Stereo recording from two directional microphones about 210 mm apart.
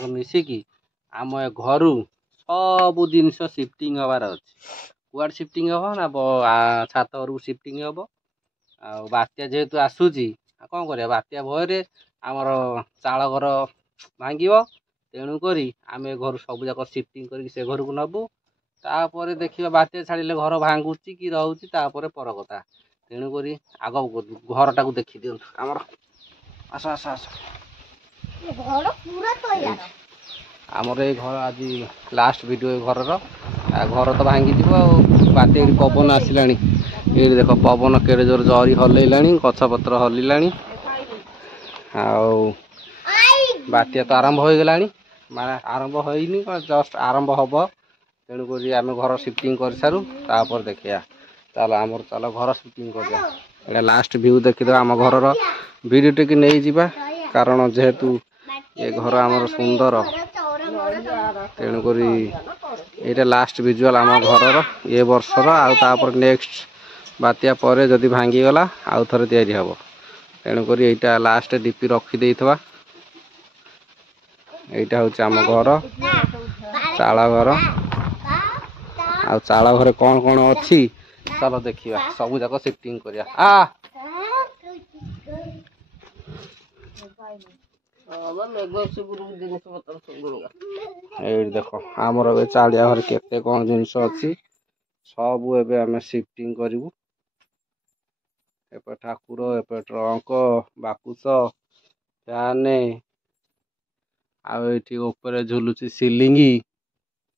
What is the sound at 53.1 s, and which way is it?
A child's voice, 35° left (ahead or behind).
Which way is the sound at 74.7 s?
Centre (ahead or behind).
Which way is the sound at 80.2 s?
55° left (ahead or behind).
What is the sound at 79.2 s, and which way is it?
Speech, 15° left (ahead or behind).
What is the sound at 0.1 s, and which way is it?
Speech, centre (ahead or behind).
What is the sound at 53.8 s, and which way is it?
Speech, 55° left (ahead or behind).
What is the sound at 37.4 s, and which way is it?
Speech, centre (ahead or behind).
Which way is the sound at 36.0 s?
30° left (ahead or behind).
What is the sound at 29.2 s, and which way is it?
A child's voice, 10° left (ahead or behind).